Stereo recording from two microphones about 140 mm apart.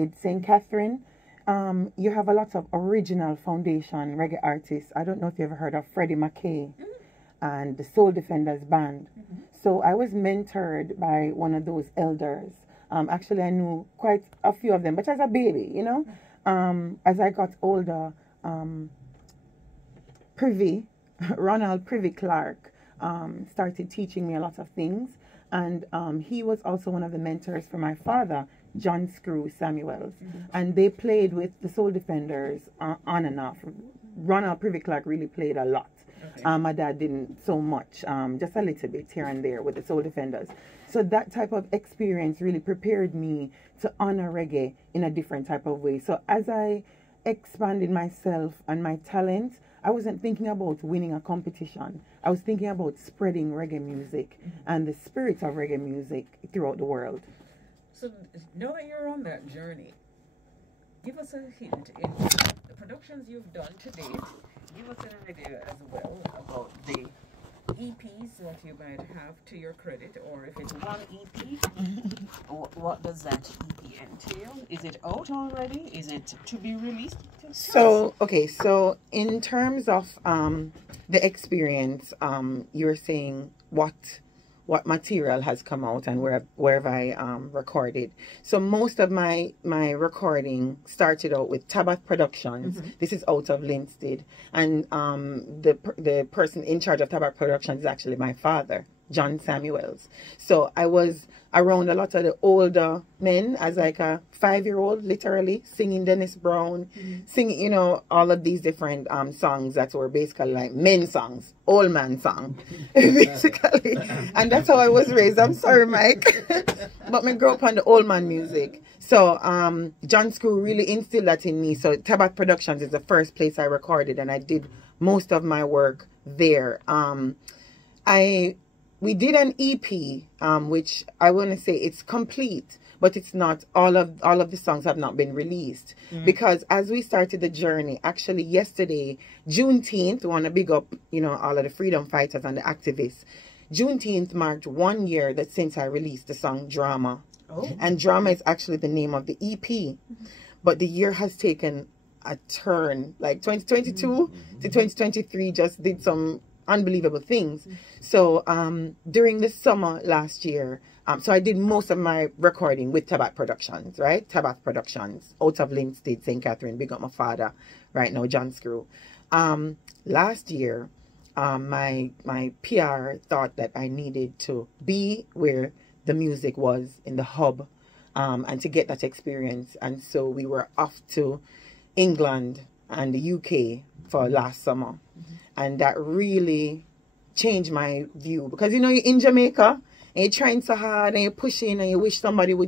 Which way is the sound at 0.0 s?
15° right (ahead or behind).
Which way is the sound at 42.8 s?
5° right (ahead or behind).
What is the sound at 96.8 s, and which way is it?
Speech, 30° right (ahead or behind).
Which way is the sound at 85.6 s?
30° right (ahead or behind).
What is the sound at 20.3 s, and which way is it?
A woman's voice, 5° right (ahead or behind).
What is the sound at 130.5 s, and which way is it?
Speech, 30° right (ahead or behind).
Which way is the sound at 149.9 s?
25° right (ahead or behind).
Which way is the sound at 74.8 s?
20° right (ahead or behind).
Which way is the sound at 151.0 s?
35° left (ahead or behind).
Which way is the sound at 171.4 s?
35° right (ahead or behind).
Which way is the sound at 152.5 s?
30° right (ahead or behind).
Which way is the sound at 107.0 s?
30° right (ahead or behind).